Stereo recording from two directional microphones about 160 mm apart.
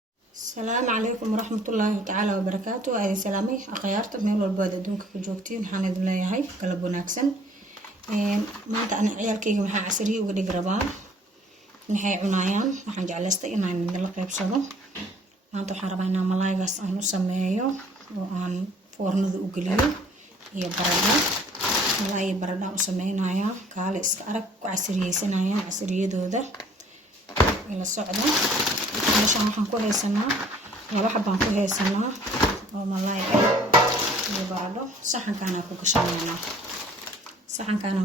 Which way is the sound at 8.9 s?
50° right (ahead or behind).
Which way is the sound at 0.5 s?
50° right (ahead or behind).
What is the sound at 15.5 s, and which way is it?
Speech, 45° right (ahead or behind).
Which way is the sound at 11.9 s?
50° right (ahead or behind).